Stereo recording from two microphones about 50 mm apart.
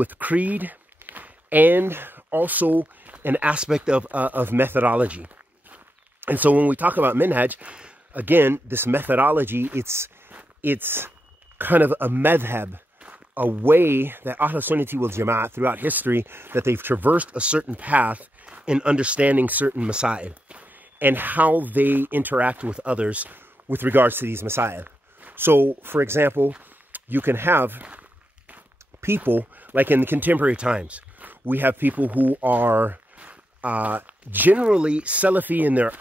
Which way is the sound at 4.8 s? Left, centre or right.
Right.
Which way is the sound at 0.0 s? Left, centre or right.
Right.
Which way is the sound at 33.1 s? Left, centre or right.
Right.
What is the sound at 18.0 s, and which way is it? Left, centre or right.
Speech, right.